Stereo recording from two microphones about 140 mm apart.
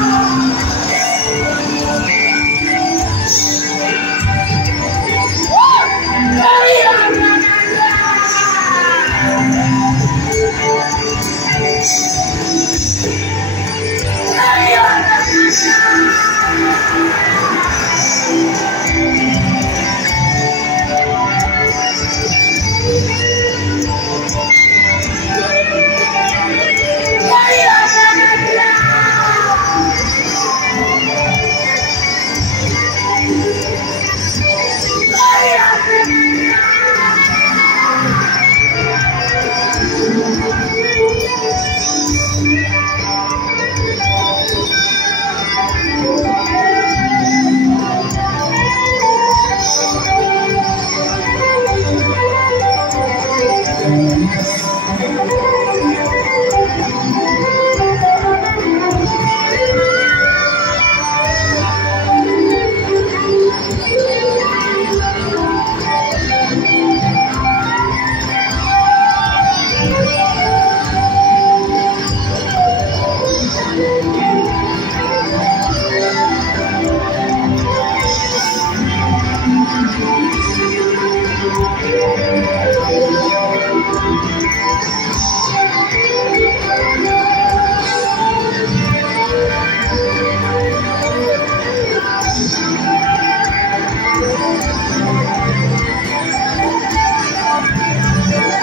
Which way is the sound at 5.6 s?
35° left (ahead or behind).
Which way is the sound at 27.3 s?
20° left (ahead or behind).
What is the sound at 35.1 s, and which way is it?
Music, 25° left (ahead or behind).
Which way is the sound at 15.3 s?
20° left (ahead or behind).